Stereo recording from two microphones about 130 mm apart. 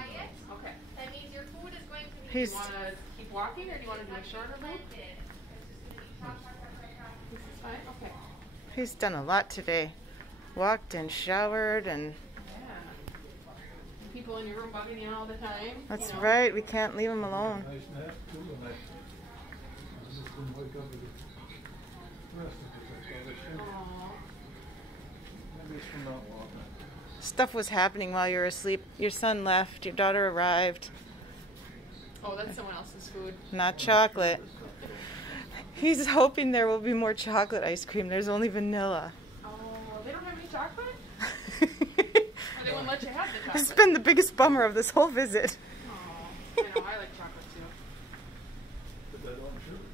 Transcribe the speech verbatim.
Okay. That means your food is going to be... He's... Do you want to keep walking or do you want to do a shorter loop? This is fine? Okay. He's done a lot today. Walked and showered and... Yeah. People in your room bugging you all the time. That's you know. Right. We can't leave him alone. Nice nap too, and I just didn't wake up with the rest of it. Maybe it's from not walking. Stuff was happening while you were asleep. Your son left. Your daughter arrived. Oh, that's someone else's food. Not chocolate. He's hoping there will be more chocolate ice cream. There's only vanilla. Oh, they don't have any chocolate? Or they won't let you have the chocolate? It's been the biggest bummer of this whole visit. Oh, I know. I like chocolate too.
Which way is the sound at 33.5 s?
40° left (ahead or behind).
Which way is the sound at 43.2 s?
25° left (ahead or behind).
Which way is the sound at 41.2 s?
30° left (ahead or behind).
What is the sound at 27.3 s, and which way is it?
A woman's voice, 35° left (ahead or behind).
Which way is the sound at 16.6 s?
20° left (ahead or behind).